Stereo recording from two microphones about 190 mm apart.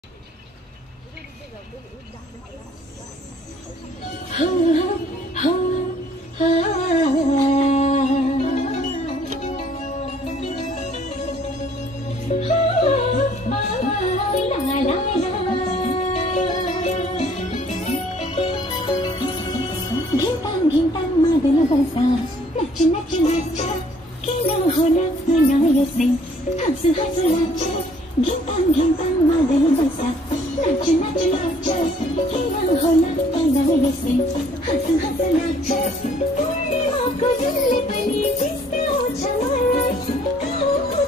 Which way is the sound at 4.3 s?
40° left (ahead or behind).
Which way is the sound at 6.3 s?
40° left (ahead or behind).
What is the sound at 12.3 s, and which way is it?
Music, 35° left (ahead or behind).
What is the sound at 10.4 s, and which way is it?
Music, 35° left (ahead or behind).